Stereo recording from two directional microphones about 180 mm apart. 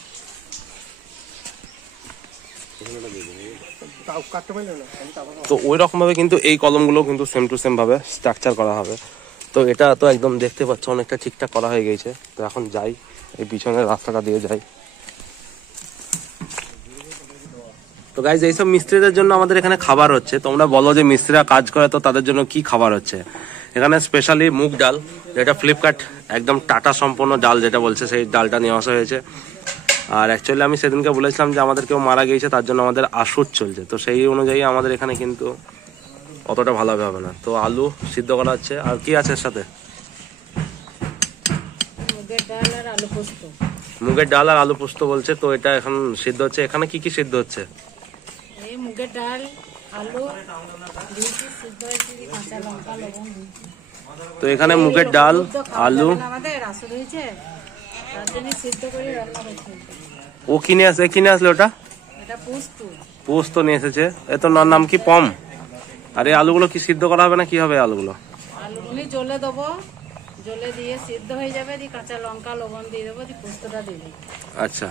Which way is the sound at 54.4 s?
15° left (ahead or behind).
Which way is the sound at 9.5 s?
5° left (ahead or behind).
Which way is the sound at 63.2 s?
5° left (ahead or behind).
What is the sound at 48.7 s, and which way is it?
Speech, 10° left (ahead or behind).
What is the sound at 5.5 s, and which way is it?
A man's voice, centre (ahead or behind).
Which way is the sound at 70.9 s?
Centre (ahead or behind).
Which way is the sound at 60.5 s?
15° left (ahead or behind).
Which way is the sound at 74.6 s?
10° left (ahead or behind).